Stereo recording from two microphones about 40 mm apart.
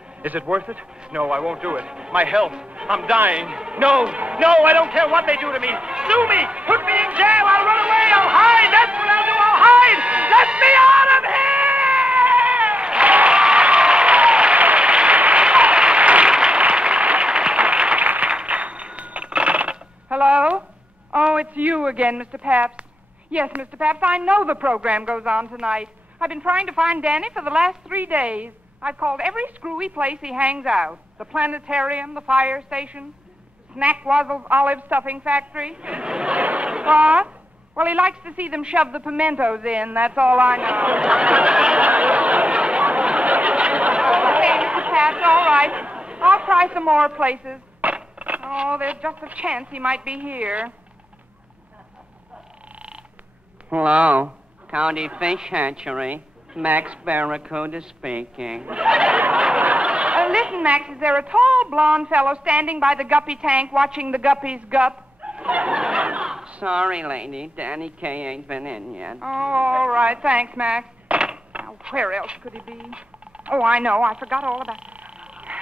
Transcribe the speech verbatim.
Is it worth it? No, I won't do it. My health. I'm dying. No, no, I don't care what they do to me. Sue me. Put me in jail. I'll run away. I'll hide. That's what I'll do. I'll hide. Let me out of here! Hello? Oh, it's you again, Mister Pabst. Yes, Mister Pabst, I know the program goes on tonight. I've been trying to find Danny for the last three days. I've called every screwy place he hangs out. The planetarium, the fire station, Snackwazzle's olive stuffing factory. What? Well, he likes to see them shove the pimentos in. That's all I know. Okay, Mister Pabst, all right. I'll try some more places. Oh, there's just a chance he might be here. Hello, County Fish Hatchery. Max Barracuda speaking. Uh, listen, Max, is there a tall, blonde fellow standing by the guppy tank watching the guppies gup? Sorry, lady. Danny Kaye ain't been in yet. Oh, all right. Thanks, Max. Now, where else could he be? Oh, I know. I forgot all about...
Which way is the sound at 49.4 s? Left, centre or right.
Right.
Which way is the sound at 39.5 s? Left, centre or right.
Right.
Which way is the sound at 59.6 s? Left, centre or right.
Right.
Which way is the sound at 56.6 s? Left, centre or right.
Centre.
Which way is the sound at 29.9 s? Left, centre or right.
Right.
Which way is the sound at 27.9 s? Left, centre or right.
Right.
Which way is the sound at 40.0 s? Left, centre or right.
Right.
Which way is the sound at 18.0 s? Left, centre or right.
Right.